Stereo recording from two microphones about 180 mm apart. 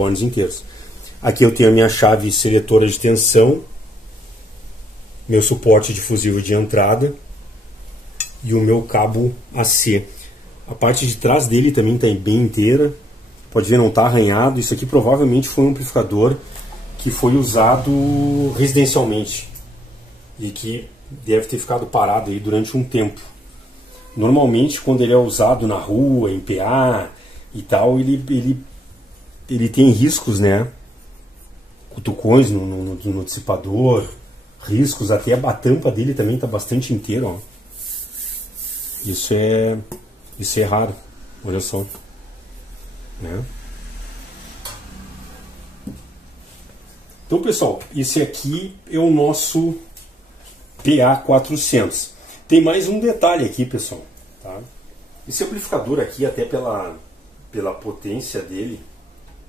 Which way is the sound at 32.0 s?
25° left (ahead or behind).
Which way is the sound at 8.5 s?
50° left (ahead or behind).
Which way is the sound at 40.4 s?
35° left (ahead or behind).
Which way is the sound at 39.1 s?
35° left (ahead or behind).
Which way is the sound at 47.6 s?
40° left (ahead or behind).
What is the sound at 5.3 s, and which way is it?
Speech, 45° left (ahead or behind).